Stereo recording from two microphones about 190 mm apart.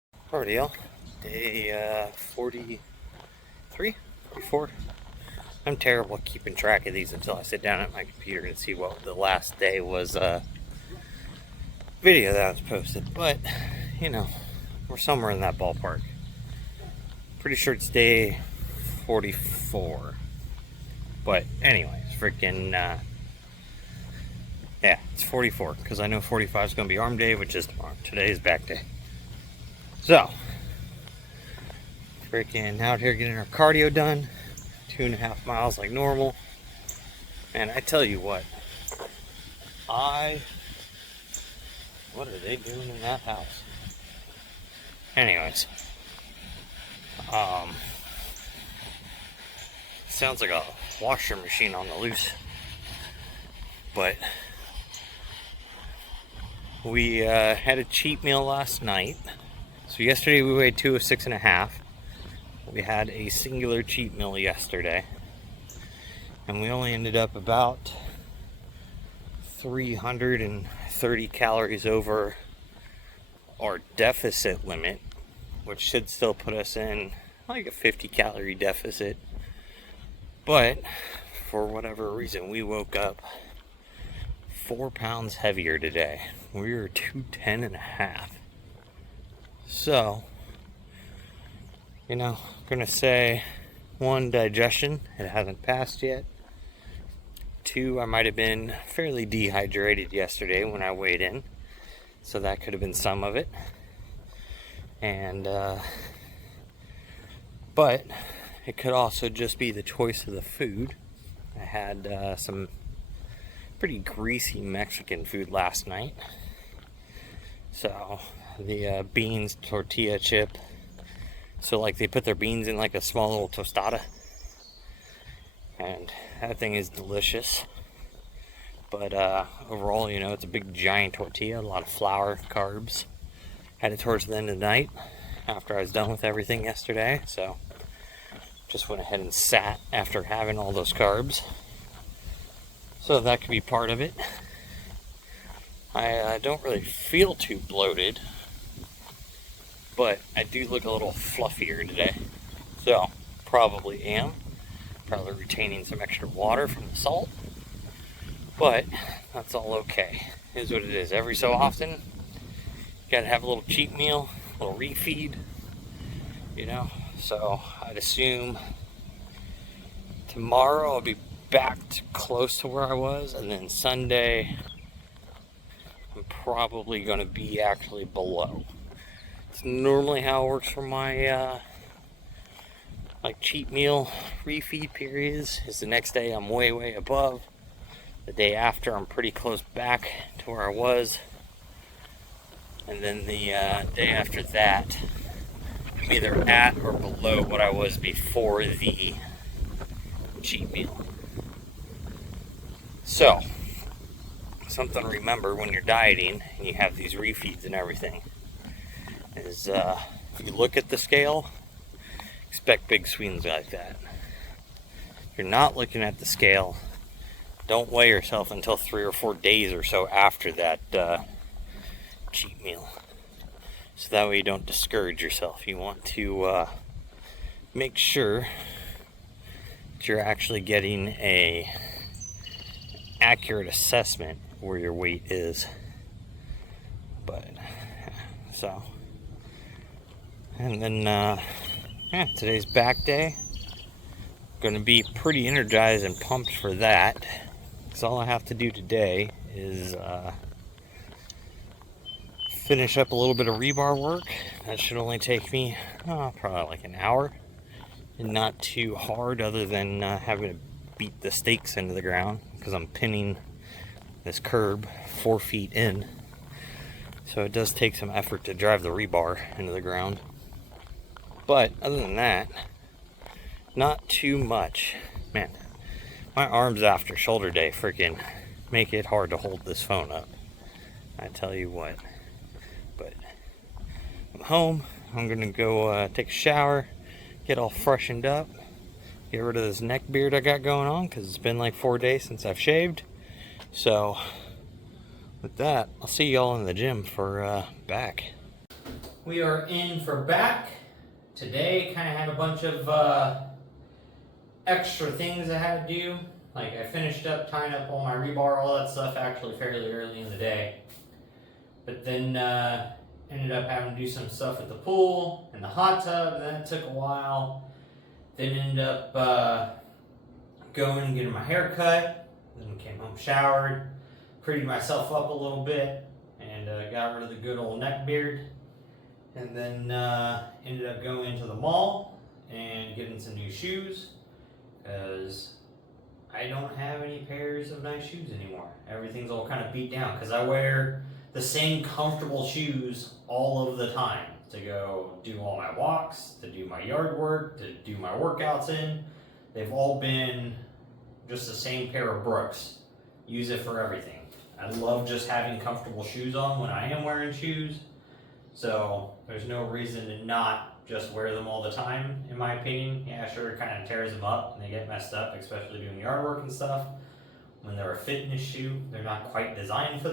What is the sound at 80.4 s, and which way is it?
Speech, 10° right (ahead or behind).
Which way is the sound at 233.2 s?
10° right (ahead or behind).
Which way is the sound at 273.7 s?
5° right (ahead or behind).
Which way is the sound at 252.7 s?
15° right (ahead or behind).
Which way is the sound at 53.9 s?
10° right (ahead or behind).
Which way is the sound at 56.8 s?
10° right (ahead or behind).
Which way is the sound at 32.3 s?
15° right (ahead or behind).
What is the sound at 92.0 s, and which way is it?
A man's voice, 20° right (ahead or behind).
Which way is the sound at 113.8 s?
15° right (ahead or behind).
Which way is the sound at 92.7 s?
10° right (ahead or behind).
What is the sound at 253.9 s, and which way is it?
Speech, 5° left (ahead or behind).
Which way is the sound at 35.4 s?
10° right (ahead or behind).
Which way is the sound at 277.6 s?
10° right (ahead or behind).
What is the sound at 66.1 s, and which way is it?
A man's voice, 20° right (ahead or behind).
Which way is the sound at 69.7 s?
25° right (ahead or behind).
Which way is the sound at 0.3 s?
10° right (ahead or behind).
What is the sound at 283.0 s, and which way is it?
Speech, 10° right (ahead or behind).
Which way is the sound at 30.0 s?
5° right (ahead or behind).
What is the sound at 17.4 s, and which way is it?
Speech, 15° right (ahead or behind).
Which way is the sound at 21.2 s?
10° right (ahead or behind).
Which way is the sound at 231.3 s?
10° right (ahead or behind).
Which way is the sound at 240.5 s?
5° right (ahead or behind).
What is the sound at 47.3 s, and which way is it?
Speech, 15° right (ahead or behind).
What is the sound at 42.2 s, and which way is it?
Speech, 25° right (ahead or behind).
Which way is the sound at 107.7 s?
15° right (ahead or behind).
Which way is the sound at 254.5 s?
5° right (ahead or behind).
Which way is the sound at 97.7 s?
10° right (ahead or behind).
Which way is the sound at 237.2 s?
15° right (ahead or behind).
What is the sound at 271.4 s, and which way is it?
Speech, 20° right (ahead or behind).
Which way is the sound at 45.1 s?
15° right (ahead or behind).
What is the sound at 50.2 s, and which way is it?
Speech, 15° right (ahead or behind).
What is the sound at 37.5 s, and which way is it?
Speech, 10° right (ahead or behind).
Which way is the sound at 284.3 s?
10° right (ahead or behind).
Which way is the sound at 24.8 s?
15° right (ahead or behind).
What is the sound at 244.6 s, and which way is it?
Speech, 10° right (ahead or behind).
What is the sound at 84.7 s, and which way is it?
Speech, 5° right (ahead or behind).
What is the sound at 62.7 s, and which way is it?
Speech, 15° right (ahead or behind).